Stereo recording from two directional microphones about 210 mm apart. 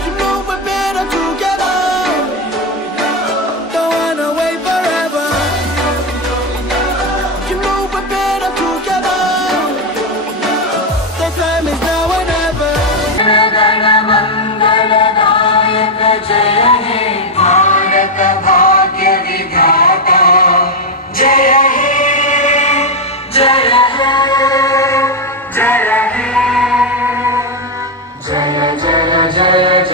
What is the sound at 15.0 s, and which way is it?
Chant, 25° left (ahead or behind).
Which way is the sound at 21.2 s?
40° left (ahead or behind).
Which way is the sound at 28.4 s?
20° right (ahead or behind).